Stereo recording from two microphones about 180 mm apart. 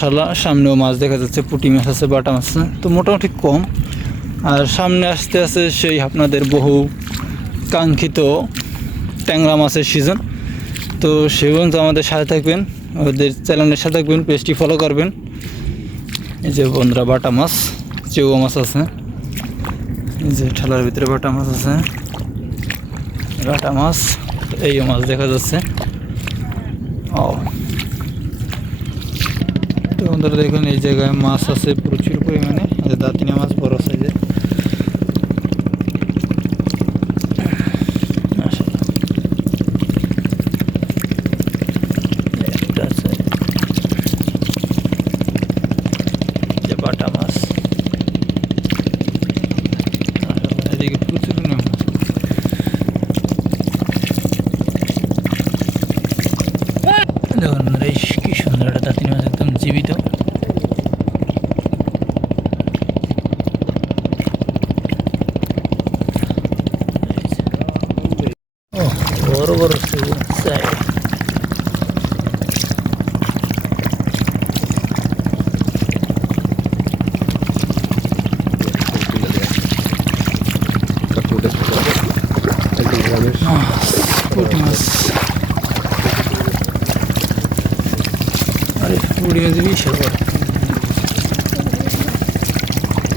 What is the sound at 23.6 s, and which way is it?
Speech, 15° left (ahead or behind).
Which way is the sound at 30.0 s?
10° left (ahead or behind).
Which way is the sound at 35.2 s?
30° right (ahead or behind).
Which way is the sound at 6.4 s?
Centre (ahead or behind).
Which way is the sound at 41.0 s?
55° left (ahead or behind).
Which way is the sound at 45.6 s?
40° left (ahead or behind).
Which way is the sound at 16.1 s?
5° left (ahead or behind).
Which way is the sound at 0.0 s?
10° left (ahead or behind).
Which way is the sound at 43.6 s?
5° left (ahead or behind).